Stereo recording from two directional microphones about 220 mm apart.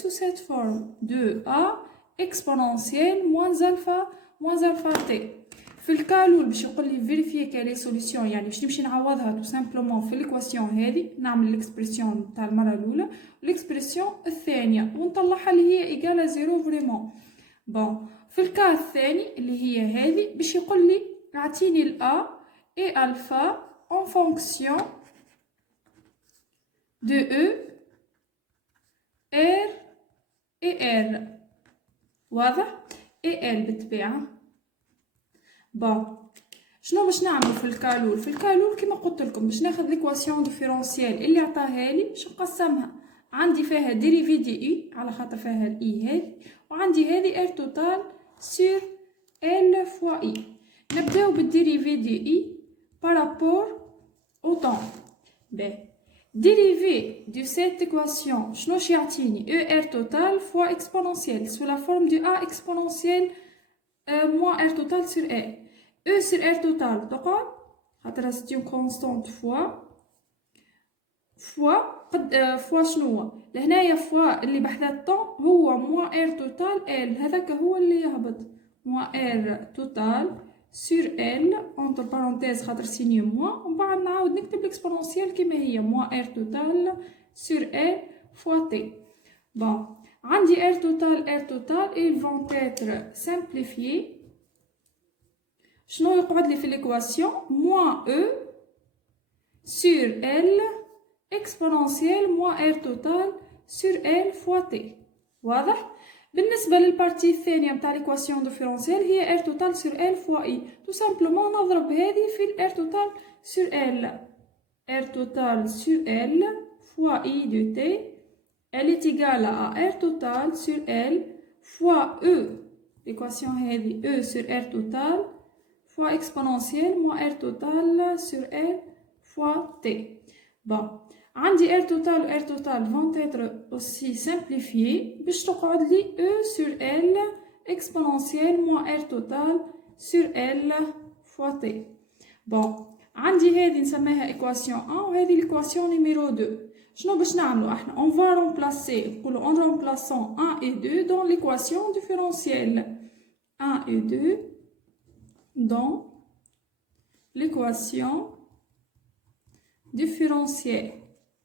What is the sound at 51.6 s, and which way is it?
A woman's voice, 45° left (ahead or behind).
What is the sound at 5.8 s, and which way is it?
A woman's voice, 45° left (ahead or behind).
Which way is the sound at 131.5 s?
45° left (ahead or behind).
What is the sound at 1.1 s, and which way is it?
A woman's voice, 45° left (ahead or behind).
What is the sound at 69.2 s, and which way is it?
A woman's voice, 45° left (ahead or behind).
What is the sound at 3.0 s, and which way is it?
A woman's voice, 45° left (ahead or behind).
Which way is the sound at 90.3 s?
45° left (ahead or behind).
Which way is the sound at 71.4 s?
45° left (ahead or behind).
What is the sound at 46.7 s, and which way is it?
A woman's voice, 45° left (ahead or behind).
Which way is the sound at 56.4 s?
45° left (ahead or behind).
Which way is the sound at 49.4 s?
45° left (ahead or behind).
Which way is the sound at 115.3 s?
50° left (ahead or behind).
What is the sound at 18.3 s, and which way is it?
A woman's voice, 45° left (ahead or behind).